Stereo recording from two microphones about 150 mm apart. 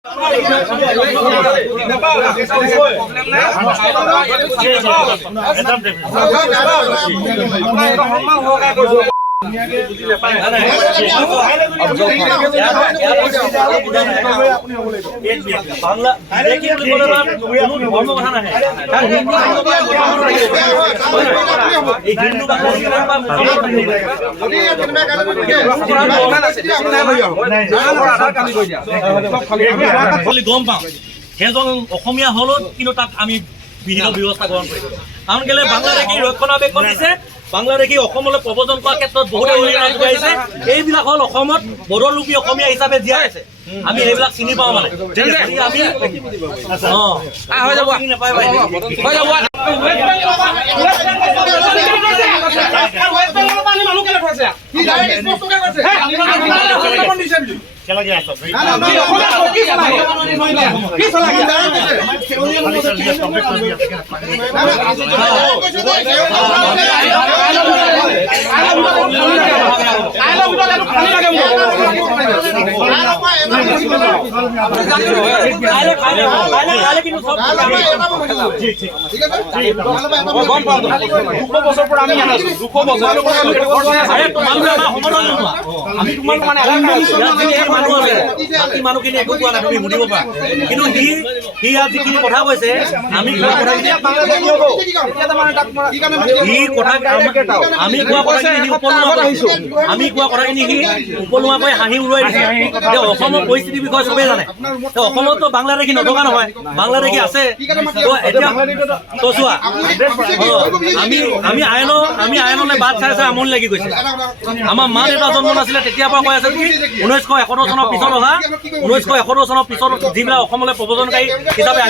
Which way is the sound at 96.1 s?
30° right (ahead or behind).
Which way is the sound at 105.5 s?
15° right (ahead or behind).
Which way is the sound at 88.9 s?
25° right (ahead or behind).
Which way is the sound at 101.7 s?
10° right (ahead or behind).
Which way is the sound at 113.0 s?
5° right (ahead or behind).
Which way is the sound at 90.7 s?
25° right (ahead or behind).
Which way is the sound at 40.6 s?
20° right (ahead or behind).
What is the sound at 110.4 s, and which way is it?
Speech, 45° right (ahead or behind).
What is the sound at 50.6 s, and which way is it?
A man's voice, 30° right (ahead or behind).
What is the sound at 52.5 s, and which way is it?
A man's voice, 15° right (ahead or behind).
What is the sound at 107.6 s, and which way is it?
Speech, 40° right (ahead or behind).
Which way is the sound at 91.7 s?
15° right (ahead or behind).